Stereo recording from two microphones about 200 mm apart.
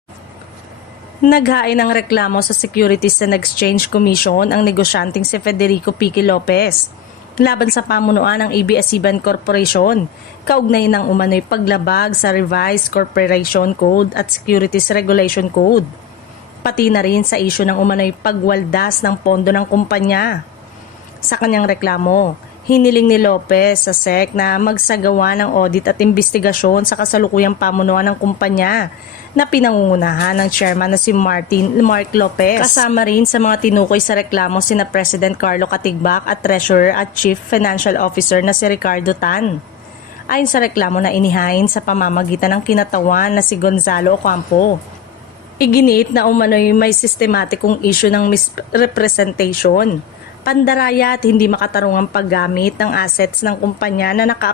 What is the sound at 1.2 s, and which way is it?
A woman's voice, 50° left (ahead or behind).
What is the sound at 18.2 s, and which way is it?
A woman's voice, 50° left (ahead or behind).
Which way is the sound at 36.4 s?
45° left (ahead or behind).